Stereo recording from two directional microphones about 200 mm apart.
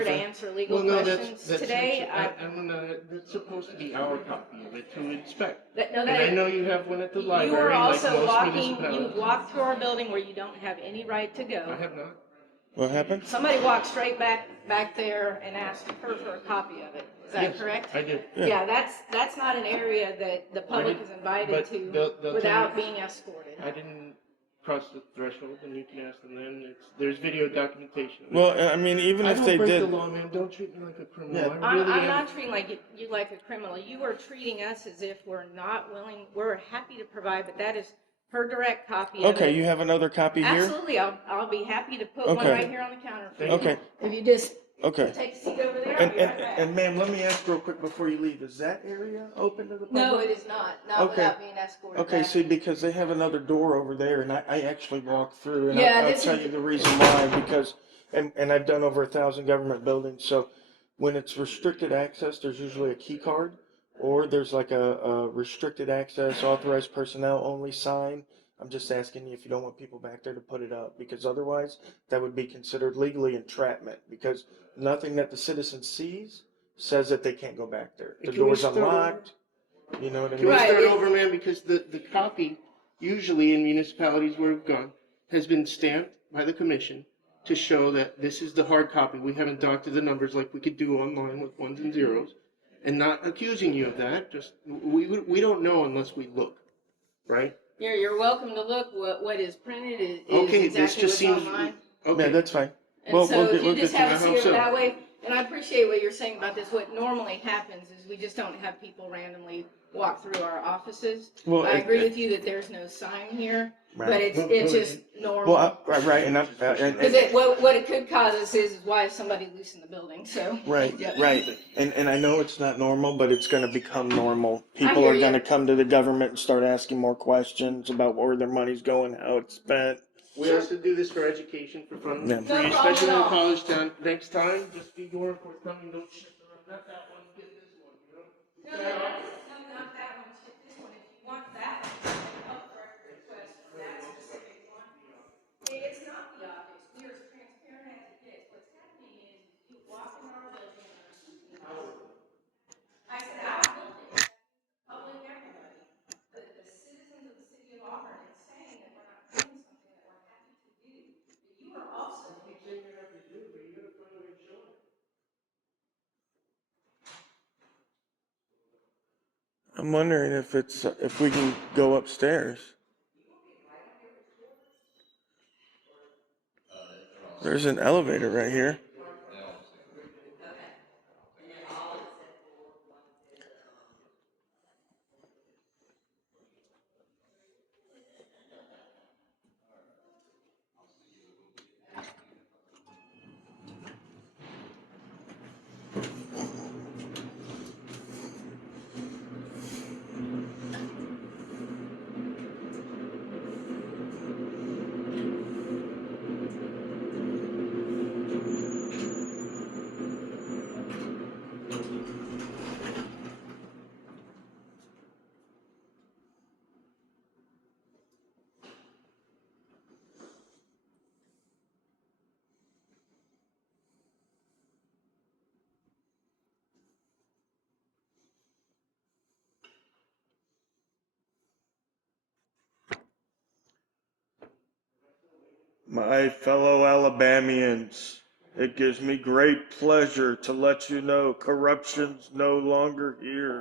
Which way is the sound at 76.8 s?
35° right (ahead or behind).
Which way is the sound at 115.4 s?
15° right (ahead or behind).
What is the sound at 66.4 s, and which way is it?
Speech, 35° right (ahead or behind).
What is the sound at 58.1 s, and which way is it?
Speech, 30° right (ahead or behind).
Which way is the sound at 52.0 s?
40° right (ahead or behind).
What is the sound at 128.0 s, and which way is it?
Speech, 40° left (ahead or behind).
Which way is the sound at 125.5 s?
35° left (ahead or behind).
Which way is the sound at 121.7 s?
20° right (ahead or behind).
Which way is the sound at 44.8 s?
35° right (ahead or behind).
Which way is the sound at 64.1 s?
35° right (ahead or behind).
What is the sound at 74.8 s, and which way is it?
Speech, 35° right (ahead or behind).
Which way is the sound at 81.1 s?
70° left (ahead or behind).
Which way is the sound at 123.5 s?
5° right (ahead or behind).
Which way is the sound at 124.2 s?
25° left (ahead or behind).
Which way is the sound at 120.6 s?
30° right (ahead or behind).